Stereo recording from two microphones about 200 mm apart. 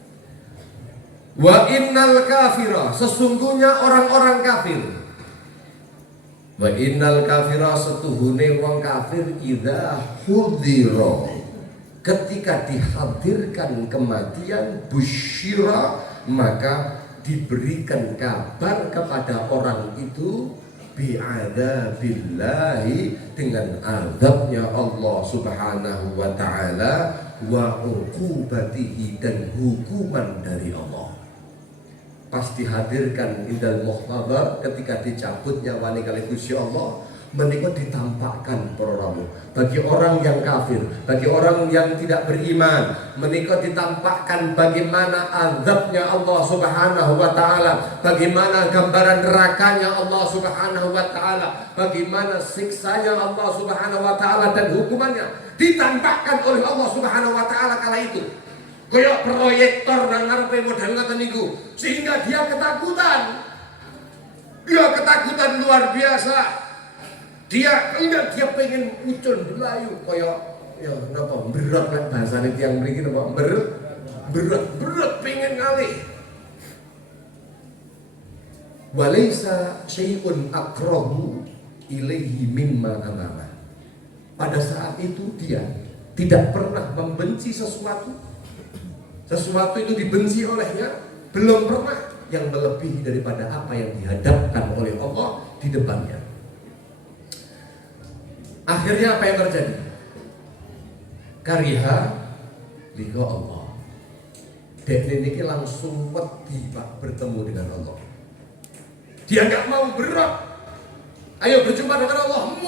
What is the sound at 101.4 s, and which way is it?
A man's voice, 60° left (ahead or behind).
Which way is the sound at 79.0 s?
60° left (ahead or behind).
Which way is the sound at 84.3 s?
60° left (ahead or behind).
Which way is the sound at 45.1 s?
60° left (ahead or behind).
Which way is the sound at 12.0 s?
60° left (ahead or behind).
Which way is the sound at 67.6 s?
70° left (ahead or behind).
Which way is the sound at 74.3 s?
60° left (ahead or behind).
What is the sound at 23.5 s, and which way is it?
A man's voice, 60° left (ahead or behind).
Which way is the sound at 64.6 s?
70° left (ahead or behind).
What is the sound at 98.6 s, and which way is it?
A man's voice, 60° left (ahead or behind).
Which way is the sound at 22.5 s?
60° left (ahead or behind).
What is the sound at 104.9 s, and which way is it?
A man's voice, 60° left (ahead or behind).